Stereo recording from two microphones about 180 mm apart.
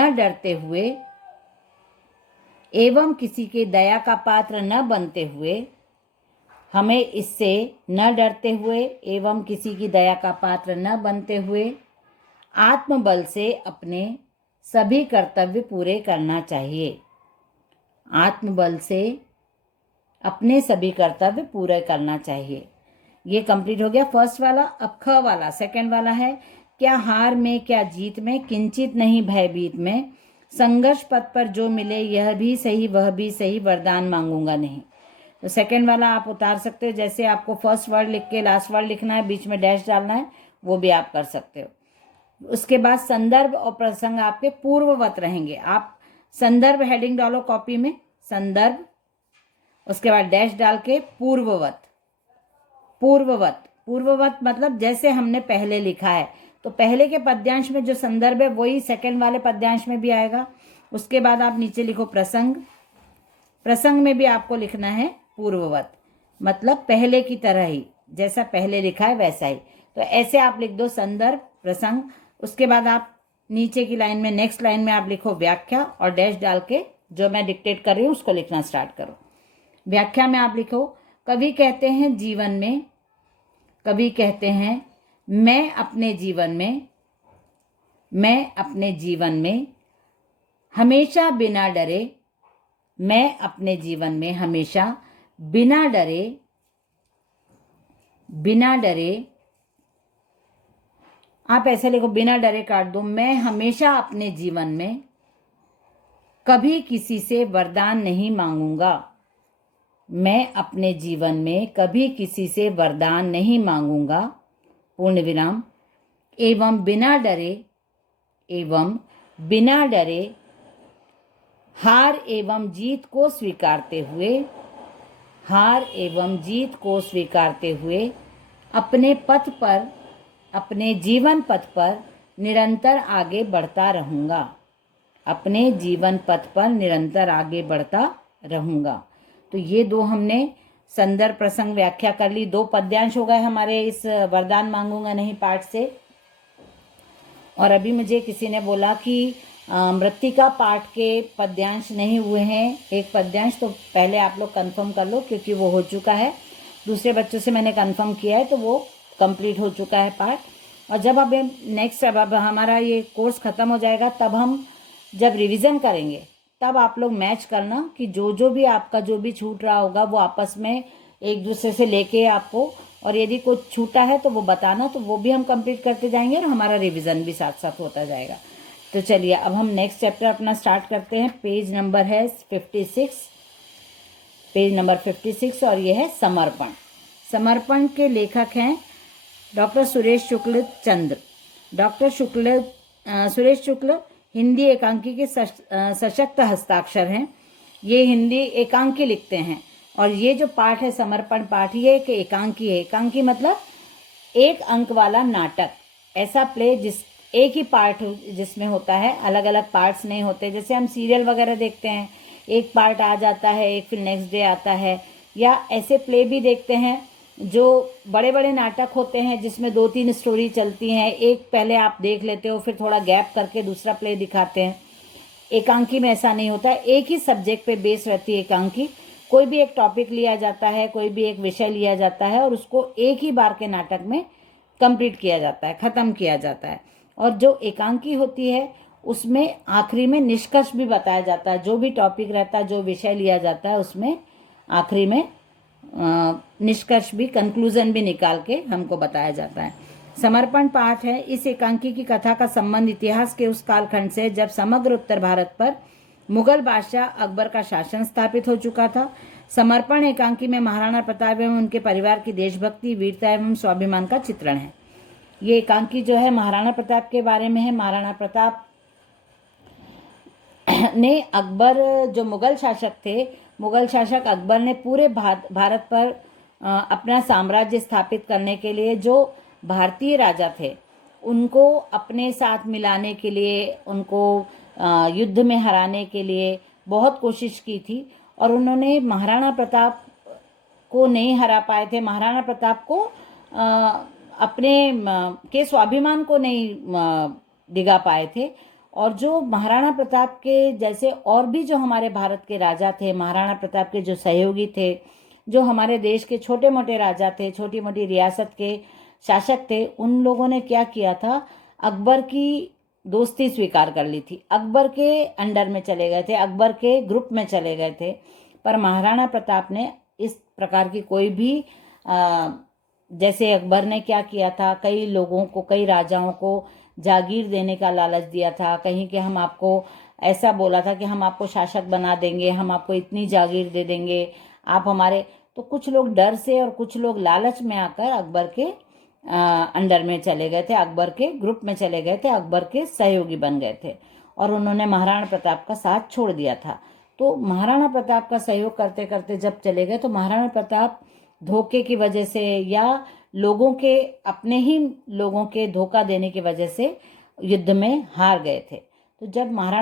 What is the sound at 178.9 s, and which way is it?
Speech, 45° right (ahead or behind).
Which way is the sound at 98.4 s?
60° right (ahead or behind).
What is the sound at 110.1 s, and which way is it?
Speech, 45° right (ahead or behind).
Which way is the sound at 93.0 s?
45° right (ahead or behind).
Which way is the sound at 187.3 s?
55° right (ahead or behind).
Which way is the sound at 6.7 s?
40° right (ahead or behind).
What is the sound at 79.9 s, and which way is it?
A woman's voice, 60° right (ahead or behind).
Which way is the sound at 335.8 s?
35° right (ahead or behind).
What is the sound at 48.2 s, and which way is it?
Speech, 60° right (ahead or behind).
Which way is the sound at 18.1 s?
45° right (ahead or behind).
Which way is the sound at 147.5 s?
45° right (ahead or behind).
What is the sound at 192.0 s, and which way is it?
A woman's voice, 55° right (ahead or behind).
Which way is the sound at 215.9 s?
40° right (ahead or behind).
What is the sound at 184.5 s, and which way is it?
Speech, 35° right (ahead or behind).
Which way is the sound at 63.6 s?
55° right (ahead or behind).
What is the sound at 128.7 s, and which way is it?
A woman's voice, 55° right (ahead or behind).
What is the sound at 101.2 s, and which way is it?
A woman's voice, 60° right (ahead or behind).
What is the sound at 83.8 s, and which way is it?
A woman's voice, 55° right (ahead or behind).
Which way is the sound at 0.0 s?
55° right (ahead or behind).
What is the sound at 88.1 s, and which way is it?
A woman's voice, 55° right (ahead or behind).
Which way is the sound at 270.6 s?
40° right (ahead or behind).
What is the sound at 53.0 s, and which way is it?
Speech, 55° right (ahead or behind).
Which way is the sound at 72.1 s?
55° right (ahead or behind).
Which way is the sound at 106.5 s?
60° right (ahead or behind).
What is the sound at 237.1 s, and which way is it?
A woman's voice, 45° right (ahead or behind).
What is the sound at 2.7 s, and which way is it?
A woman's voice, 60° right (ahead or behind).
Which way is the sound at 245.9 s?
50° right (ahead or behind).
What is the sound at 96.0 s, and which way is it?
A woman's voice, 60° right (ahead or behind).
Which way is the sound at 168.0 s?
45° right (ahead or behind).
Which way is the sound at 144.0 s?
40° right (ahead or behind).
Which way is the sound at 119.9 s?
40° right (ahead or behind).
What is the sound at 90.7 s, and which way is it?
A woman's voice, 55° right (ahead or behind).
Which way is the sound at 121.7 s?
40° right (ahead or behind).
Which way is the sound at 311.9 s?
40° right (ahead or behind).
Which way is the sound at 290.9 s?
40° right (ahead or behind).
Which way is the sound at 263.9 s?
55° right (ahead or behind).